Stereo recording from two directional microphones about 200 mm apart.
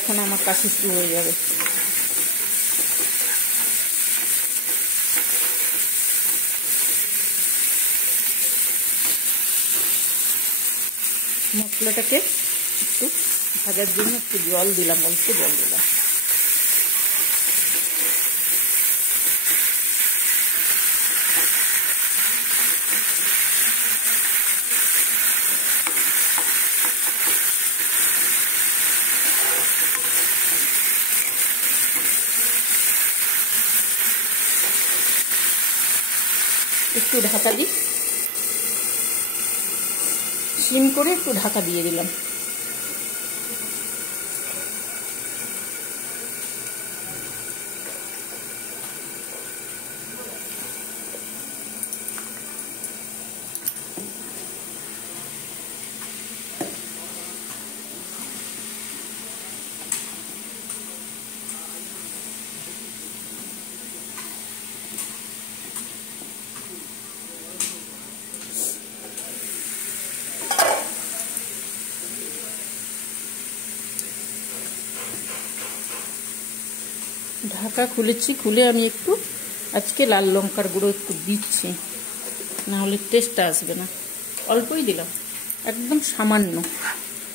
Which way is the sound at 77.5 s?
15° left (ahead or behind).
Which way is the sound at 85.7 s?
15° left (ahead or behind).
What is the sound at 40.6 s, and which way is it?
Speech, 15° left (ahead or behind).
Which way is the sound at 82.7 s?
30° left (ahead or behind).